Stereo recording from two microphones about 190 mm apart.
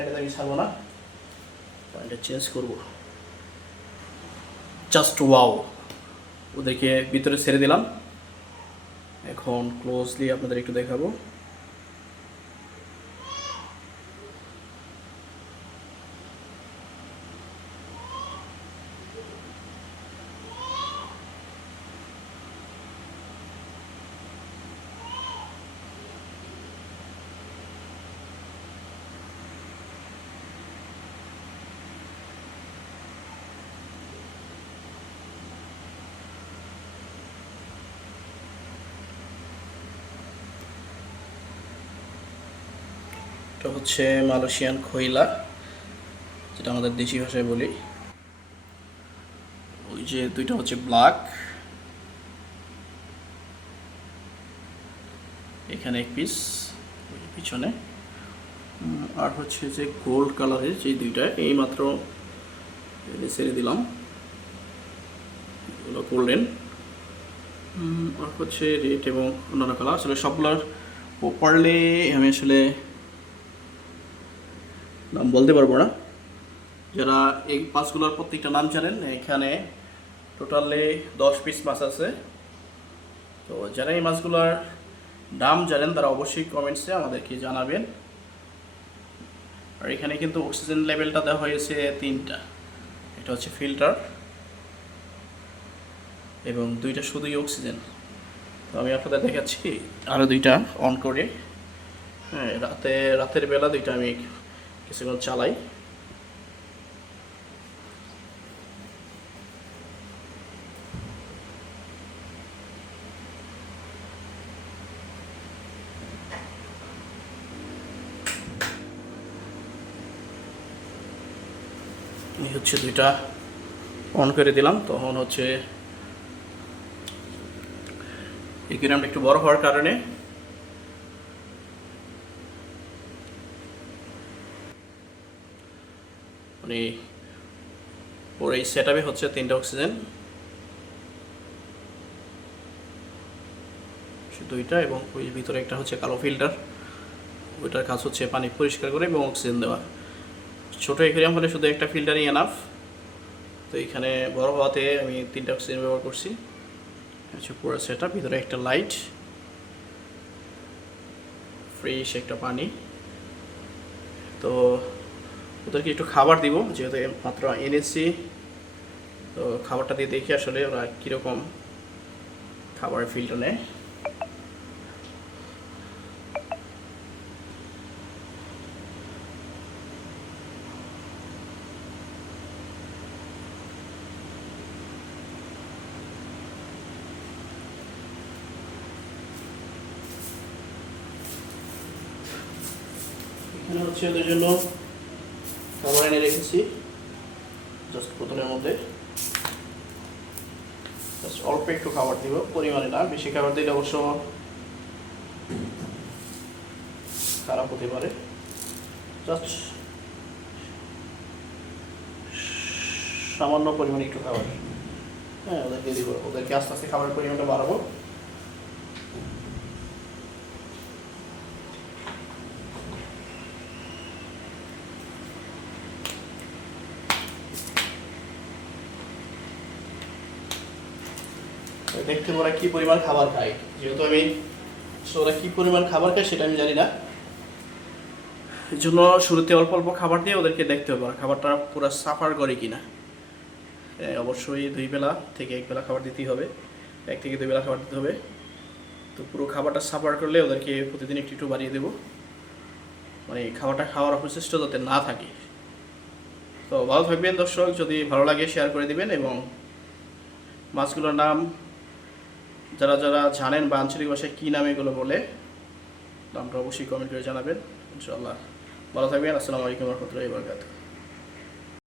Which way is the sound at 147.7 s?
Centre (ahead or behind).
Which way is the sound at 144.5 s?
Centre (ahead or behind).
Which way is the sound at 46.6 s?
Centre (ahead or behind).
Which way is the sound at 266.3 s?
Centre (ahead or behind).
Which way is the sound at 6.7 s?
10° left (ahead or behind).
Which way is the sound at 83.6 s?
10° left (ahead or behind).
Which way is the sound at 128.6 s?
10° right (ahead or behind).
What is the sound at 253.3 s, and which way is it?
A man's voice, centre (ahead or behind).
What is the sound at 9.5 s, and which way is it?
Speech, 5° left (ahead or behind).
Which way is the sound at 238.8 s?
10° left (ahead or behind).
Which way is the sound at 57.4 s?
Centre (ahead or behind).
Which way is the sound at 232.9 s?
20° right (ahead or behind).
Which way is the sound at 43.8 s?
Centre (ahead or behind).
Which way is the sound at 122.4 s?
10° right (ahead or behind).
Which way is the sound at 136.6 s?
Centre (ahead or behind).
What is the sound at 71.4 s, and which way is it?
Speech, 35° left (ahead or behind).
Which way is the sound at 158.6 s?
Centre (ahead or behind).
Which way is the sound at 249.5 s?
Centre (ahead or behind).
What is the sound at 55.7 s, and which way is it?
Speech, 5° left (ahead or behind).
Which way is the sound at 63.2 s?
10° left (ahead or behind).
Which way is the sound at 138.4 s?
Centre (ahead or behind).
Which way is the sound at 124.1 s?
10° right (ahead or behind).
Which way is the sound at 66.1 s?
10° left (ahead or behind).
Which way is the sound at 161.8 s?
5° left (ahead or behind).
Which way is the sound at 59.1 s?
15° left (ahead or behind).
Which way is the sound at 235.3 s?
25° right (ahead or behind).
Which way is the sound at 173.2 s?
25° left (ahead or behind).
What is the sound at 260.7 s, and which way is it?
A man's voice, centre (ahead or behind).